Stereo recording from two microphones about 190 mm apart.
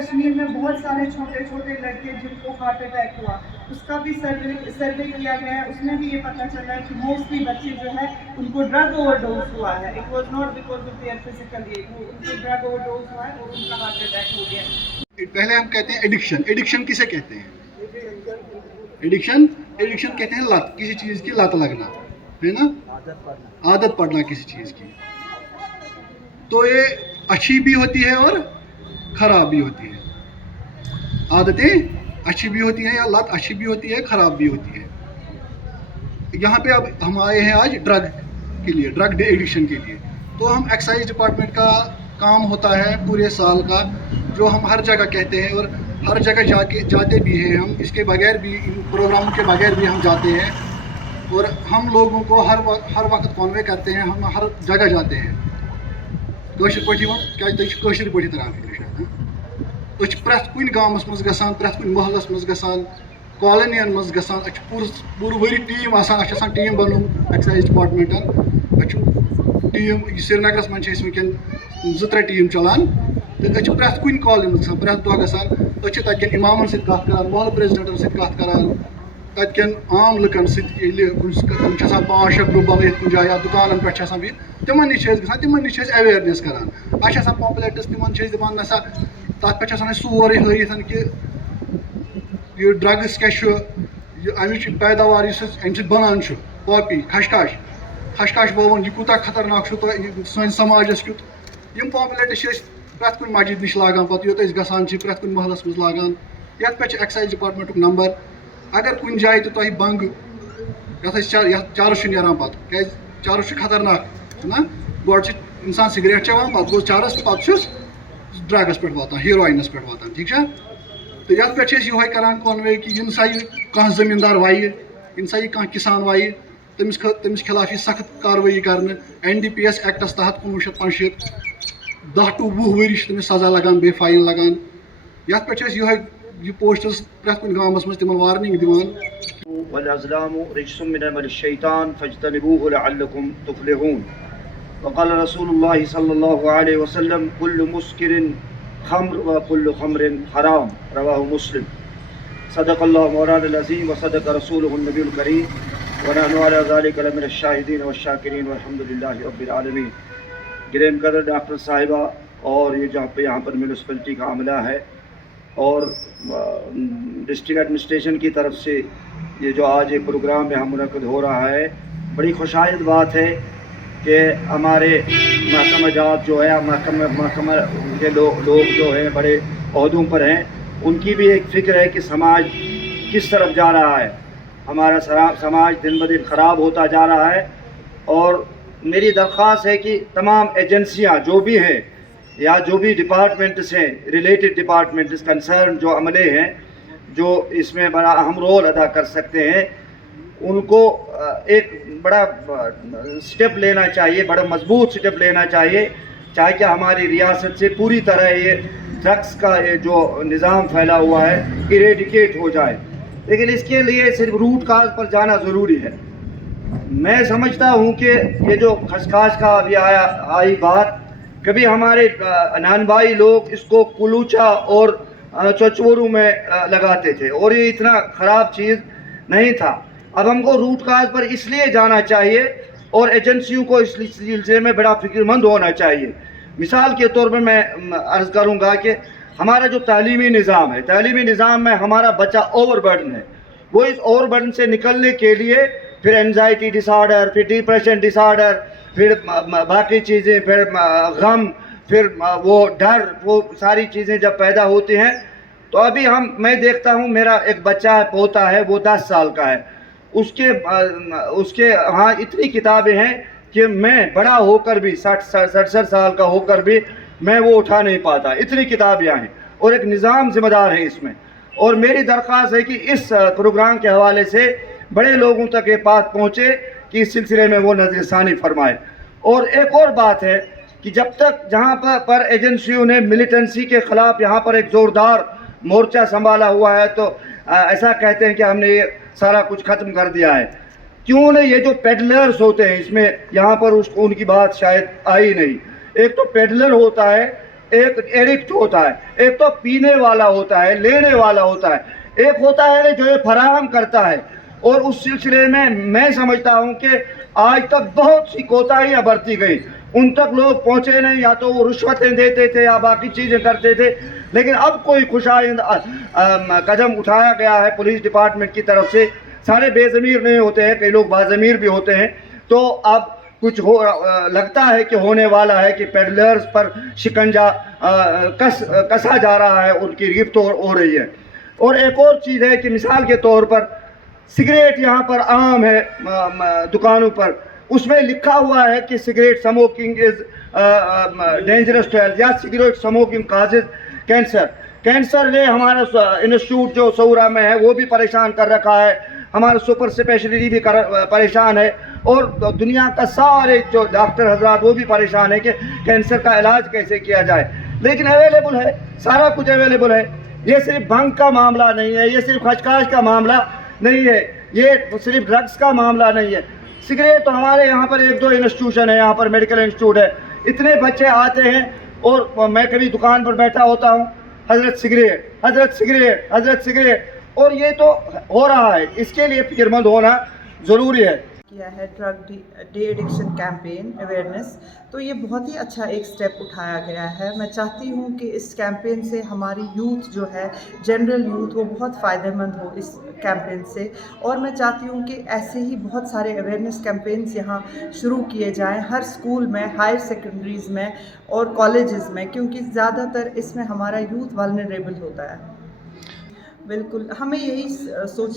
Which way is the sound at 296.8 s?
25° left (ahead or behind).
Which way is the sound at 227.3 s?
20° left (ahead or behind).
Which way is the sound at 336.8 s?
45° left (ahead or behind).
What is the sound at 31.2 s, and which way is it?
A man's voice, 50° left (ahead or behind).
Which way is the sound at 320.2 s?
20° left (ahead or behind).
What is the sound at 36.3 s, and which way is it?
A man's voice, 50° left (ahead or behind).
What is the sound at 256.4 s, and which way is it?
Speech, 20° left (ahead or behind).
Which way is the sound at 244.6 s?
45° left (ahead or behind).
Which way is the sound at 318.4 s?
45° left (ahead or behind).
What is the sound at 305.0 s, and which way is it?
A man's voice, 45° left (ahead or behind).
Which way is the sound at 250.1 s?
45° left (ahead or behind).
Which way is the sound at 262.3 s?
20° left (ahead or behind).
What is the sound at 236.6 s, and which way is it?
A man's voice, 20° left (ahead or behind).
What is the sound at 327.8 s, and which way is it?
A man's voice, 45° left (ahead or behind).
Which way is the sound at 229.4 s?
20° left (ahead or behind).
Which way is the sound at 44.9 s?
50° left (ahead or behind).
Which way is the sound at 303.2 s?
25° left (ahead or behind).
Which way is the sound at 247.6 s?
20° left (ahead or behind).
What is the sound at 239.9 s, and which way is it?
A man's voice, 50° left (ahead or behind).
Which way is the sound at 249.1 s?
20° left (ahead or behind).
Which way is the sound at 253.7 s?
45° left (ahead or behind).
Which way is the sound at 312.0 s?
45° left (ahead or behind).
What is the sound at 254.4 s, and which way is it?
Speech, 20° left (ahead or behind).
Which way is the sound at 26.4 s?
50° left (ahead or behind).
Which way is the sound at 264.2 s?
20° left (ahead or behind).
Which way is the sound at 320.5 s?
45° left (ahead or behind).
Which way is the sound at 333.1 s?
20° left (ahead or behind).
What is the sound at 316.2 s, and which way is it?
A man's voice, 20° left (ahead or behind).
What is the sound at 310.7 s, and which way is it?
A man's voice, 20° left (ahead or behind).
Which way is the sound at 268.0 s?
20° left (ahead or behind).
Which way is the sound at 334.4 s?
45° left (ahead or behind).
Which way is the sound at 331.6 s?
25° left (ahead or behind).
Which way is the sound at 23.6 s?
50° left (ahead or behind).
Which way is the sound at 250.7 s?
20° left (ahead or behind).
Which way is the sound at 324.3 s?
45° left (ahead or behind).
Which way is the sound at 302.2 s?
45° left (ahead or behind).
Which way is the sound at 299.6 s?
50° left (ahead or behind).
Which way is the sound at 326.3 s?
20° left (ahead or behind).